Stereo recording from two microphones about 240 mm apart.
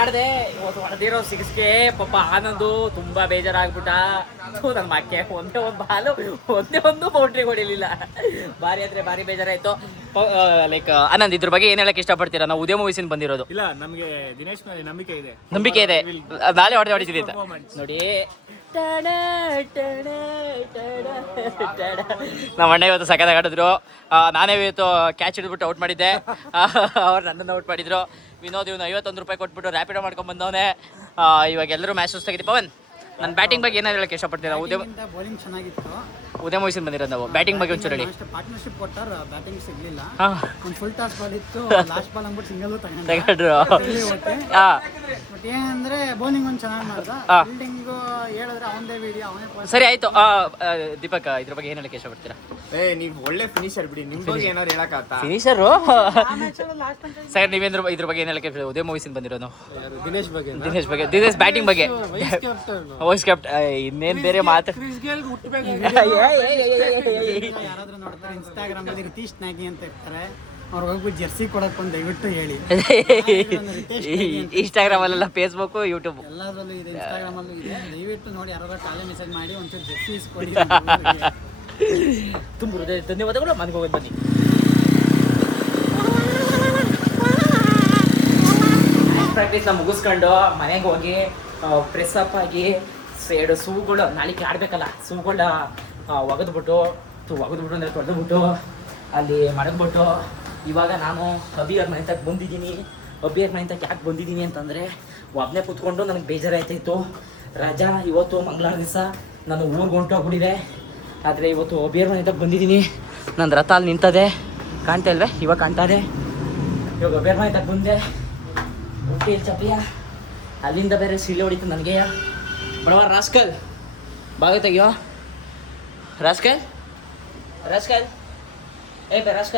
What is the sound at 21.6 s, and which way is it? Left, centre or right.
A man's voice, centre.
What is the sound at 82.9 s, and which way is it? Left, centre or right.
Speech, centre.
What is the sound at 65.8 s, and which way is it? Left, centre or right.
Speech, centre.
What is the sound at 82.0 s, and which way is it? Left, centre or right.
Speech, left.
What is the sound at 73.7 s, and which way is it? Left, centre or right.
Speech, centre.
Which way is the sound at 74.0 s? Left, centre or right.
Centre.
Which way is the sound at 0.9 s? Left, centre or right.
Centre.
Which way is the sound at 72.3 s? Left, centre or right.
Centre.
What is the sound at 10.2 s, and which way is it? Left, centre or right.
Speech, left.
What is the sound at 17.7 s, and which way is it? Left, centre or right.
Speech, centre.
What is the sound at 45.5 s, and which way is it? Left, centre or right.
Speech, centre.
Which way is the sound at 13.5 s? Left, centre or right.
Centre.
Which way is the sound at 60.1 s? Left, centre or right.
Centre.